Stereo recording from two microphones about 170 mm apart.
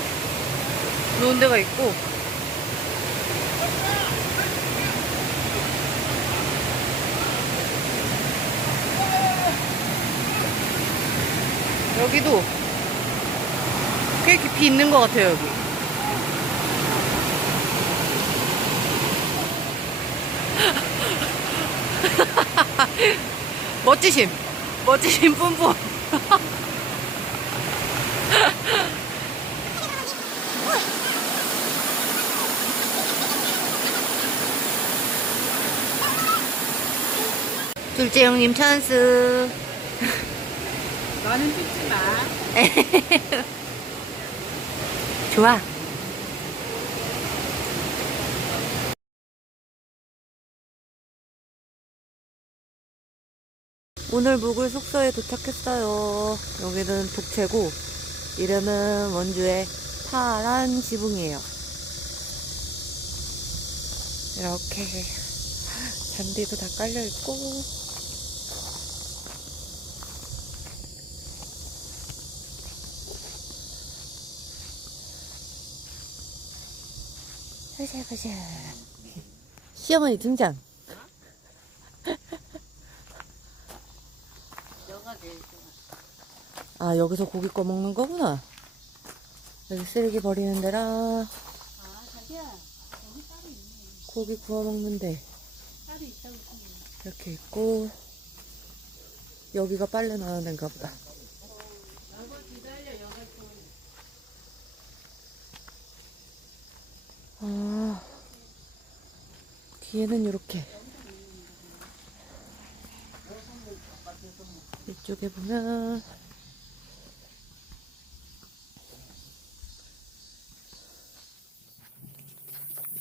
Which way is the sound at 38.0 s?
20° left (ahead or behind).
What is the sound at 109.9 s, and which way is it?
Speech, 10° right (ahead or behind).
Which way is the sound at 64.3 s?
10° right (ahead or behind).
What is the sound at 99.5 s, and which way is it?
Speech, 20° right (ahead or behind).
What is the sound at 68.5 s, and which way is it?
Insect, 20° right (ahead or behind).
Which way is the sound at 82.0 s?
25° right (ahead or behind).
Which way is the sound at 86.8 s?
25° right (ahead or behind).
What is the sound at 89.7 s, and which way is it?
Speech, 15° right (ahead or behind).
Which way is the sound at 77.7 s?
10° right (ahead or behind).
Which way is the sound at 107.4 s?
5° left (ahead or behind).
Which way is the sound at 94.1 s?
20° right (ahead or behind).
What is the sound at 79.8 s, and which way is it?
Speech, 25° right (ahead or behind).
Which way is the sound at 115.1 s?
20° right (ahead or behind).